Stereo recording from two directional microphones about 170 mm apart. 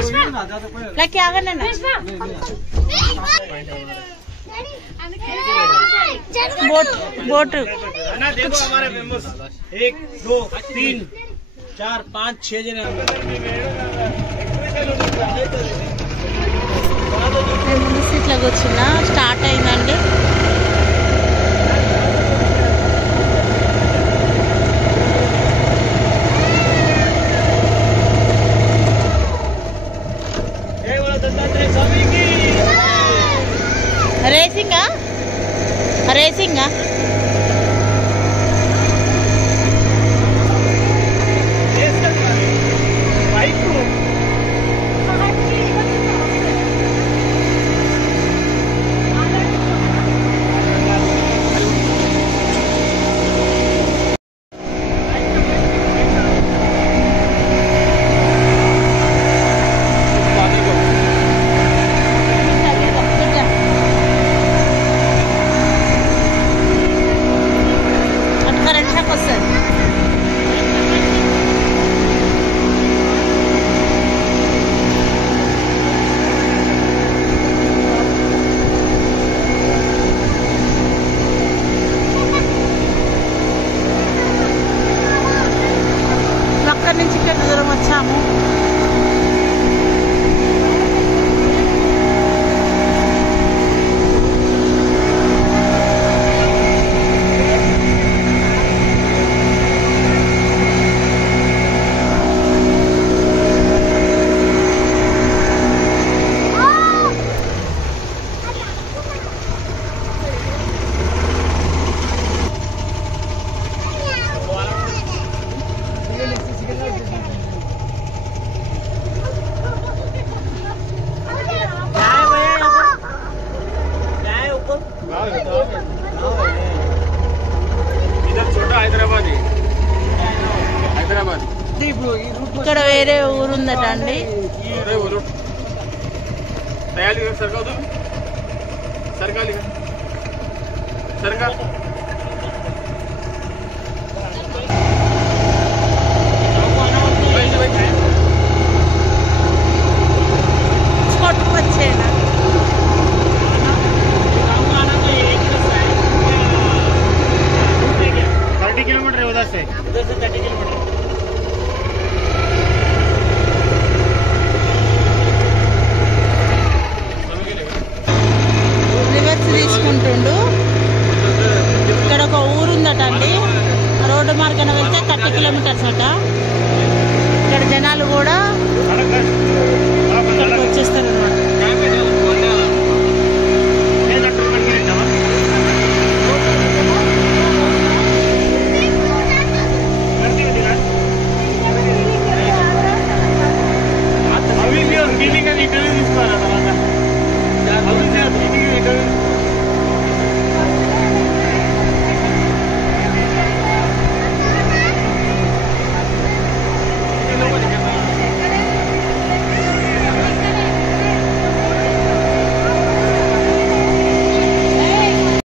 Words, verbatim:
लगे आ गए ना बोट बोट ना देखो हमारे मेंबर्स एक दो तीन चार पाँच छह जने ఇట్లాగా వచ్చిన స్టార్ట్ అయిందండి రేసింగా రేసింగా ఇక్కడ వేరే ఊరుందట అండి వచ్చేనా थर्टी किलोमीटर है उधर से उधर से थर्टी किलोमीटर రివర్స్ తీసుకుంటుండు ఇక్కడ ఒక ఊరు ఉందట అండి రోడ్డు మార్గాన వెళ్తే థర్టీ కిలోమీటర్స్ అట ఇక్కడ జనాలు కూడా ఇక్కడికి వచ్చేస్తారు అన్నమాట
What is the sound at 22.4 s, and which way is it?
Vehicle, 15° left (ahead or behind).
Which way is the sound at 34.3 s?
5° right (ahead or behind).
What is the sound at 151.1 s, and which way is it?
Vehicle, 10° right (ahead or behind).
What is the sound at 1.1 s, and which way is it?
A woman's voice, 10° left (ahead or behind).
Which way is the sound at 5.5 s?
25° left (ahead or behind).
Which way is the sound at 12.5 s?
30° left (ahead or behind).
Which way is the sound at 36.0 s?
Centre (ahead or behind).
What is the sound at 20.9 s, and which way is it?
Vehicle, 5° left (ahead or behind).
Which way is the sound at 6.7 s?
25° left (ahead or behind).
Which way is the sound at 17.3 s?
Centre (ahead or behind).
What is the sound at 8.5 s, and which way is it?
Speech, 20° left (ahead or behind).